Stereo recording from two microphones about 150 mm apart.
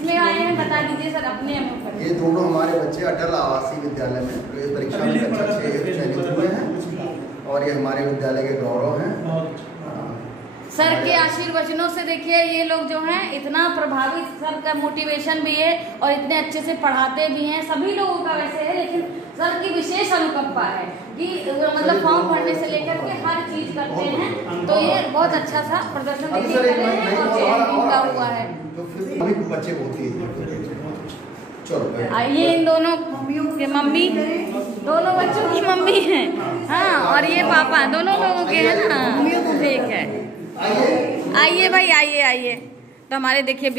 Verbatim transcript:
आए हैं, बता दीजिए सर अपने ऊपर। ये दोनों हमारे बच्चे अटल आवासीय विद्यालय में परीक्षा में कक्षा छह चयनित हुए हैं और ये हमारे विद्यालय के गौरव हैं। सर के आशीर्वचनों से देखिए ये लोग जो हैं इतना प्रभावित, सर का मोटिवेशन भी है और इतने अच्छे से पढ़ाते भी हैं। सभी लोगों का वैसे है, लेकिन सर की विशेष अनुकंपा है कि मतलब फॉर्म भरने से लेकर के हर चीज करते हैं। तो ये बहुत अच्छा सा प्रदर्शन देखिए का हुआ है। बच्चे होती है, ये इन दोनों के मम्मी, दोनों बच्चों की मम्मी है। हाँ, और ये पापा, दोनों लोगों के है ना। ठीक है, आइए भाई, आइए आइए। तो हमारे देखिए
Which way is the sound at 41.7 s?
15° left (ahead or behind).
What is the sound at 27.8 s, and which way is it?
A woman's voice, 25° right (ahead or behind).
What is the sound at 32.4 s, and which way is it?
A woman's voice, 10° left (ahead or behind).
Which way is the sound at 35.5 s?
10° left (ahead or behind).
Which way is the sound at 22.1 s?
30° right (ahead or behind).